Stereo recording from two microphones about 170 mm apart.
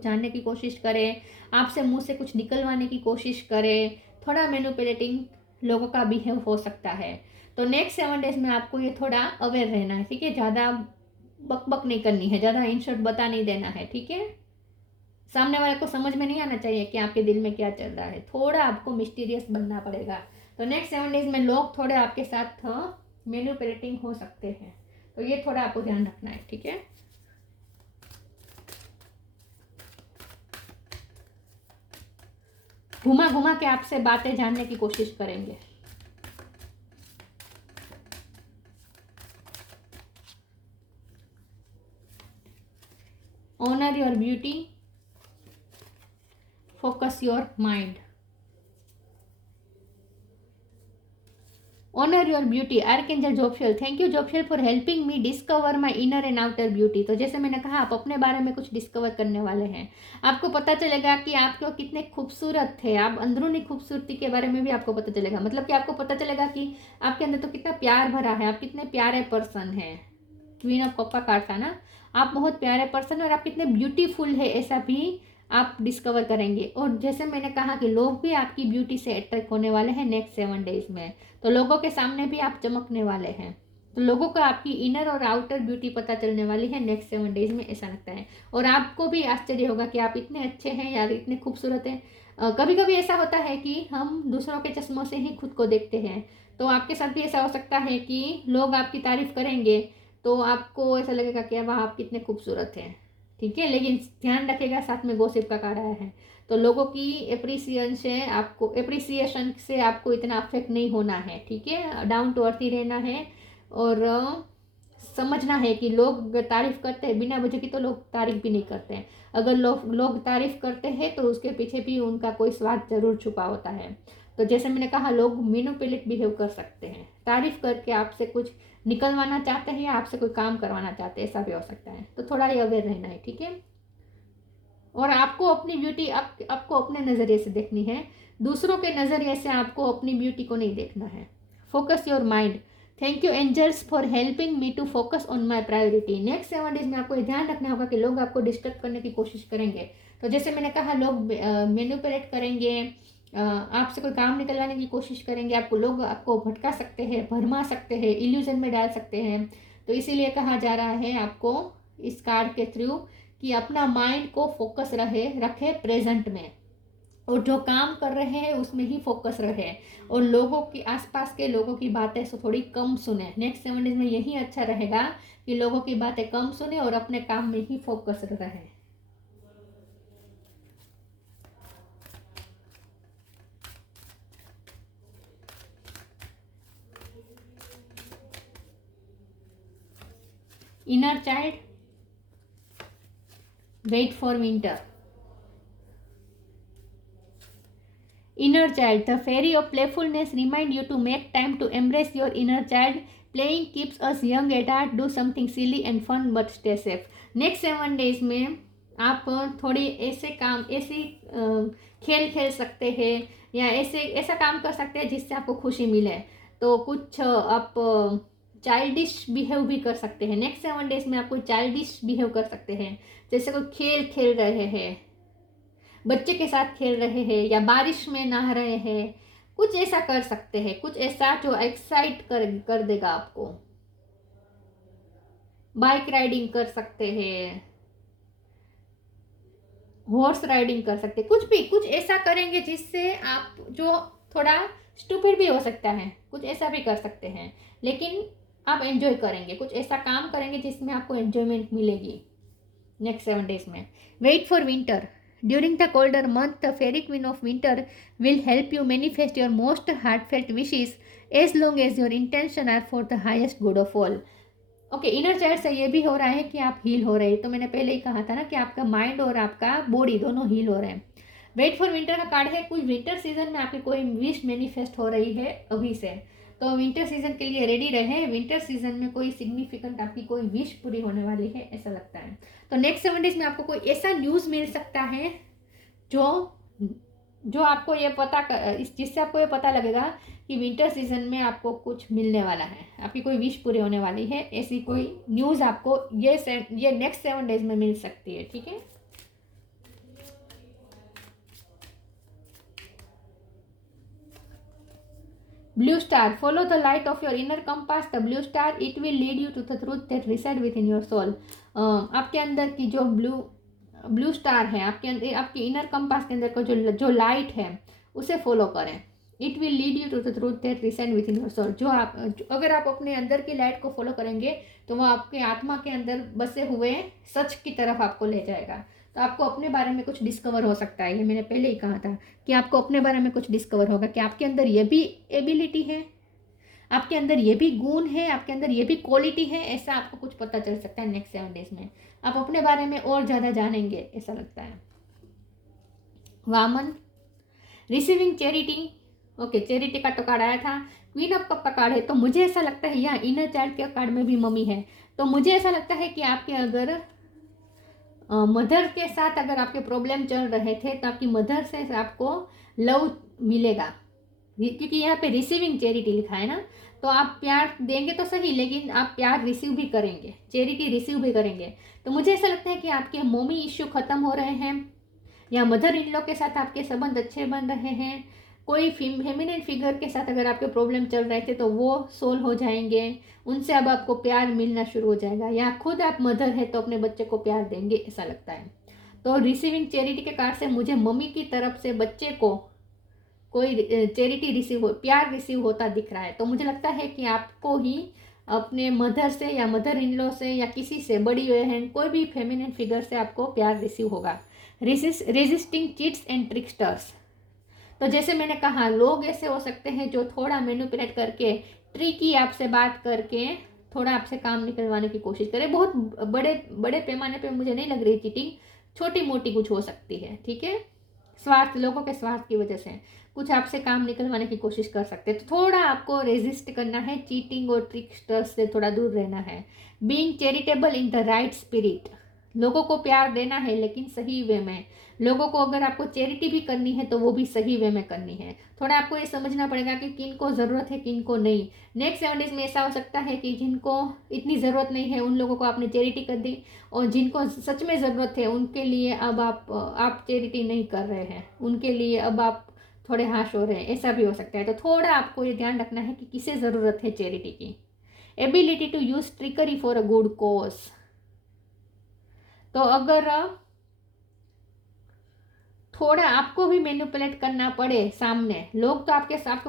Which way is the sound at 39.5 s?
5° right (ahead or behind).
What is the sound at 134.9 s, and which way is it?
A woman's voice, 30° left (ahead or behind).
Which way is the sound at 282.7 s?
55° left (ahead or behind).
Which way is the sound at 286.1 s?
50° left (ahead or behind).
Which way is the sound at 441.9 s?
30° left (ahead or behind).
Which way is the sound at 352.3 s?
35° left (ahead or behind).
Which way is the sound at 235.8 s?
30° left (ahead or behind).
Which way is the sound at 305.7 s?
30° left (ahead or behind).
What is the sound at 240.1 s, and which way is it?
A woman's voice, 30° left (ahead or behind).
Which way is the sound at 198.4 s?
35° left (ahead or behind).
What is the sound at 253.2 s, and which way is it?
A woman's voice, 35° left (ahead or behind).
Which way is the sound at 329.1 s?
50° left (ahead or behind).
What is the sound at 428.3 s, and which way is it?
A woman's voice, 30° left (ahead or behind).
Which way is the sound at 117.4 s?
30° left (ahead or behind).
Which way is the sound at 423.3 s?
30° left (ahead or behind).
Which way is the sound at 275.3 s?
55° left (ahead or behind).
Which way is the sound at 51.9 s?
35° left (ahead or behind).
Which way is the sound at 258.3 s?
60° left (ahead or behind).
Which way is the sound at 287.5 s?
35° left (ahead or behind).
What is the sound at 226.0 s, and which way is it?
A woman's voice, 30° left (ahead or behind).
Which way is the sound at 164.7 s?
40° left (ahead or behind).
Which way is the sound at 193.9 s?
40° left (ahead or behind).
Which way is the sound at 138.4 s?
30° left (ahead or behind).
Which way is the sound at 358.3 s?
30° left (ahead or behind).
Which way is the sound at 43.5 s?
40° left (ahead or behind).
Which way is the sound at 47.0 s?
45° left (ahead or behind).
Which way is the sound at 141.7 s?
35° left (ahead or behind).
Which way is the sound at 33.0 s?
35° left (ahead or behind).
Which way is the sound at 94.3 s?
30° left (ahead or behind).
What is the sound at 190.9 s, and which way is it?
A woman's voice, 35° left (ahead or behind).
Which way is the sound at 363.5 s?
30° left (ahead or behind).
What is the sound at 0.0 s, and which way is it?
A woman's voice, 45° left (ahead or behind).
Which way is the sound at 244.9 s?
35° left (ahead or behind).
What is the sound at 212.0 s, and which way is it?
A woman's voice, 30° left (ahead or behind).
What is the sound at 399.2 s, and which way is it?
Speech, 30° left (ahead or behind).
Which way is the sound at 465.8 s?
30° left (ahead or behind).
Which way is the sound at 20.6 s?
50° left (ahead or behind).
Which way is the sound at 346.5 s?
30° left (ahead or behind).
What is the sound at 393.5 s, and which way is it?
A woman's voice, 30° left (ahead or behind).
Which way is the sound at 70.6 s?
35° left (ahead or behind).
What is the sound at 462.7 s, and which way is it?
A woman's voice, 35° left (ahead or behind).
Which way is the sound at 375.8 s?
30° left (ahead or behind).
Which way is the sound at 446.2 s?
35° left (ahead or behind).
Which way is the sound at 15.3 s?
45° left (ahead or behind).